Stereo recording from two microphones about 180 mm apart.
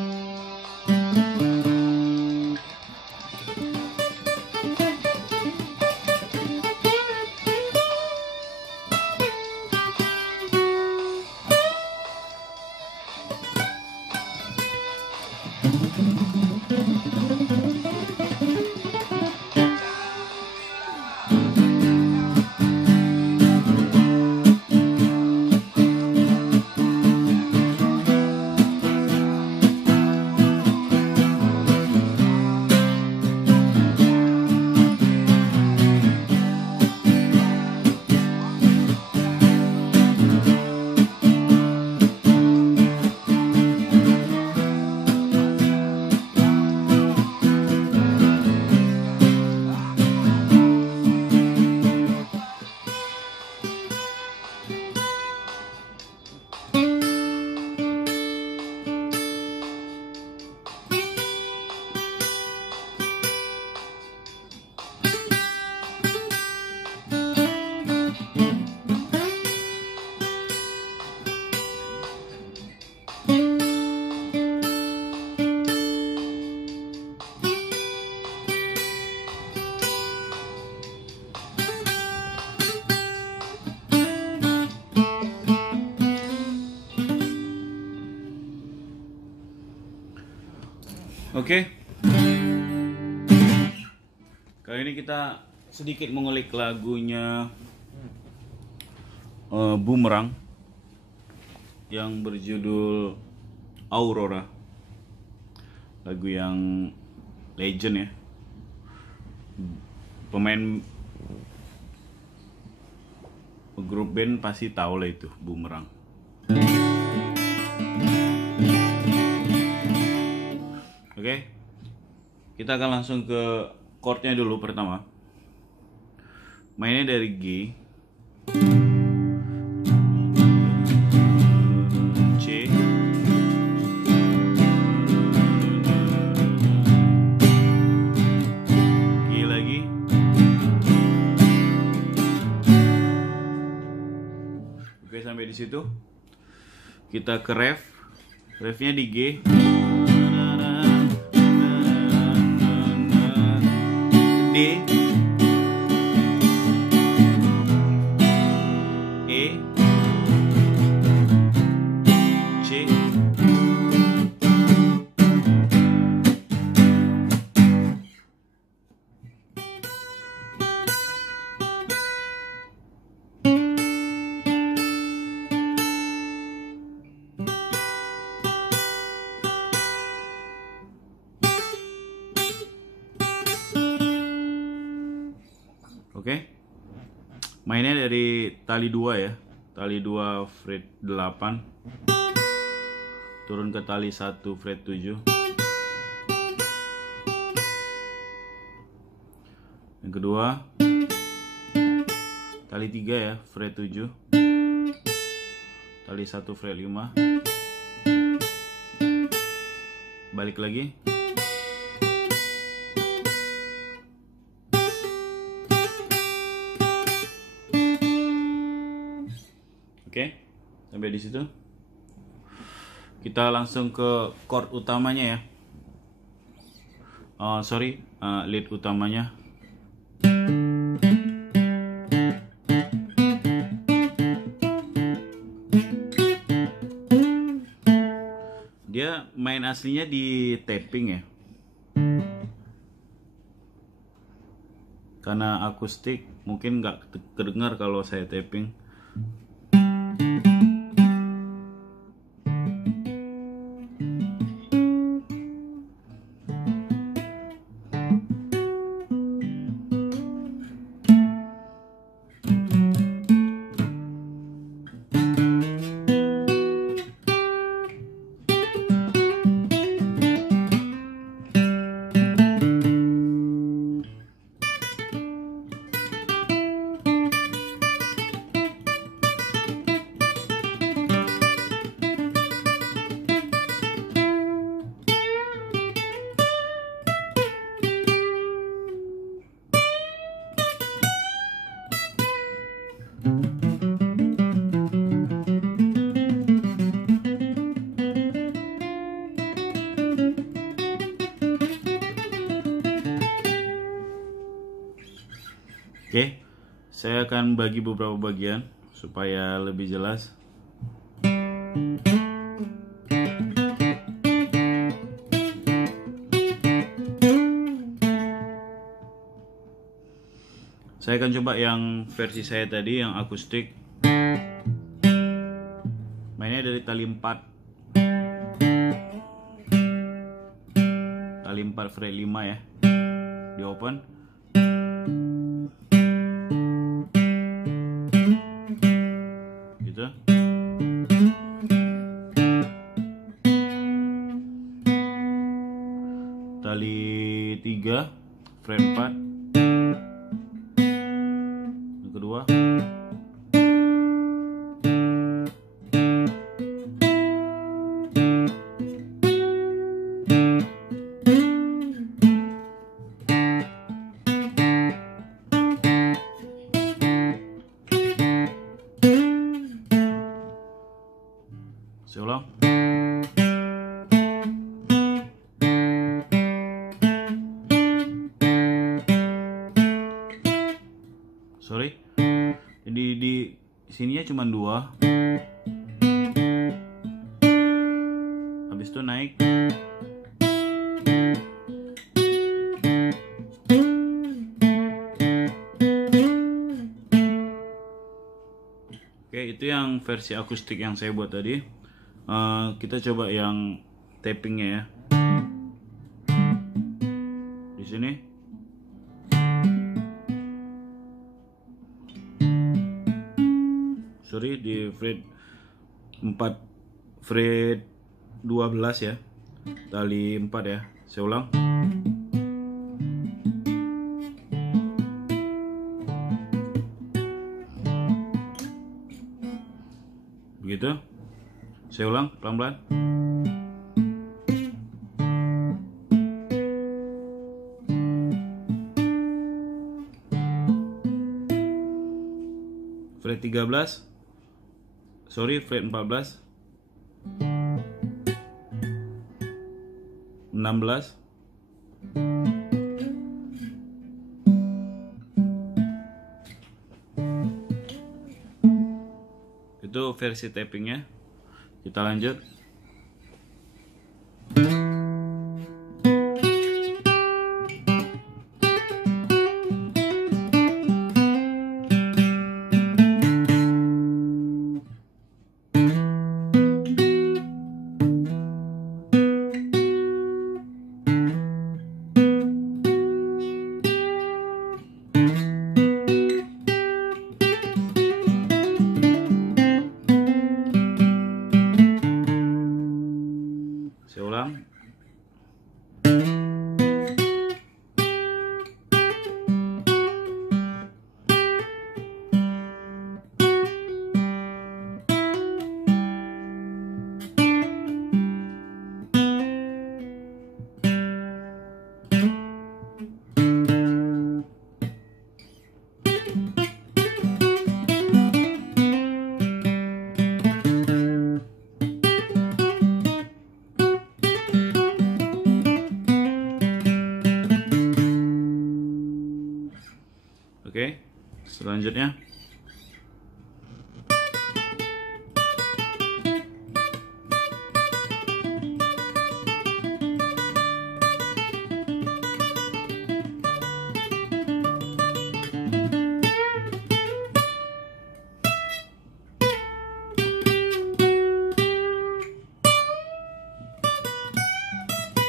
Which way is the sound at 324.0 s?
45° right (ahead or behind).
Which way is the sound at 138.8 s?
45° right (ahead or behind).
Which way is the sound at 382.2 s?
40° right (ahead or behind).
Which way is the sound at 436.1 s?
40° right (ahead or behind).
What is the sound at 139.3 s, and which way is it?
Music, 10° right (ahead or behind).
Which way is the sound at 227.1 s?
15° right (ahead or behind).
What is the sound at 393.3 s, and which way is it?
Music, 45° right (ahead or behind).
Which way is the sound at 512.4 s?
65° right (ahead or behind).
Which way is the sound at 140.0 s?
40° right (ahead or behind).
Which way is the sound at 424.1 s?
45° right (ahead or behind).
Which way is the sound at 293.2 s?
45° right (ahead or behind).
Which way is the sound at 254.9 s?
30° right (ahead or behind).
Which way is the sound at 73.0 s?
25° right (ahead or behind).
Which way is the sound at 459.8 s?
5° right (ahead or behind).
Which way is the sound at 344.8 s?
45° right (ahead or behind).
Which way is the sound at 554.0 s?
40° right (ahead or behind).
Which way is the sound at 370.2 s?
45° right (ahead or behind).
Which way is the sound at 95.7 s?
35° left (ahead or behind).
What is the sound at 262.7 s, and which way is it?
Music, 30° right (ahead or behind).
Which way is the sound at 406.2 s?
45° right (ahead or behind).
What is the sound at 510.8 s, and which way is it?
Guitar, 40° right (ahead or behind).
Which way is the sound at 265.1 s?
40° right (ahead or behind).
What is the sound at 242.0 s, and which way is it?
Music, 40° right (ahead or behind).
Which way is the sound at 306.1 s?
15° right (ahead or behind).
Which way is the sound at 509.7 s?
65° right (ahead or behind).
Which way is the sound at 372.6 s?
45° right (ahead or behind).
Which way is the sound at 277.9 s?
40° right (ahead or behind).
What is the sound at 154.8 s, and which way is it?
Music, 40° right (ahead or behind).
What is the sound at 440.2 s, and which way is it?
Guitar, 40° right (ahead or behind).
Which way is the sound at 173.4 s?
40° right (ahead or behind).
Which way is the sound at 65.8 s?
25° right (ahead or behind).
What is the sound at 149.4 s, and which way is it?
Music, 35° right (ahead or behind).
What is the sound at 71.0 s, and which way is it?
Music, 25° right (ahead or behind).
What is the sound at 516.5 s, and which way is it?
Music, 40° right (ahead or behind).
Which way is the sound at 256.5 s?
45° right (ahead or behind).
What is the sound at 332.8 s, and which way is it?
Guitar, 45° right (ahead or behind).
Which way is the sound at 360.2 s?
40° right (ahead or behind).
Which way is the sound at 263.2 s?
55° right (ahead or behind).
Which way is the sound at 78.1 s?
25° right (ahead or behind).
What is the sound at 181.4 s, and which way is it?
Music, 40° right (ahead or behind).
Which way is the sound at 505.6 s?
45° right (ahead or behind).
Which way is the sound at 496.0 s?
40° right (ahead or behind).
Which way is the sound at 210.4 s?
15° right (ahead or behind).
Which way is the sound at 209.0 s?
40° right (ahead or behind).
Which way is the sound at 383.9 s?
15° right (ahead or behind).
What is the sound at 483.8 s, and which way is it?
Music, 45° right (ahead or behind).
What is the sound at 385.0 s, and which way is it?
Music, 45° right (ahead or behind).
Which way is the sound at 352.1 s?
20° right (ahead or behind).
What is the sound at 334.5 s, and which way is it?
Guitar, 45° right (ahead or behind).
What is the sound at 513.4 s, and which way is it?
Music, 45° right (ahead or behind).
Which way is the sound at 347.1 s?
20° right (ahead or behind).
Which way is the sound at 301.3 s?
45° right (ahead or behind).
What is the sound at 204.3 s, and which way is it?
Guitar, 40° right (ahead or behind).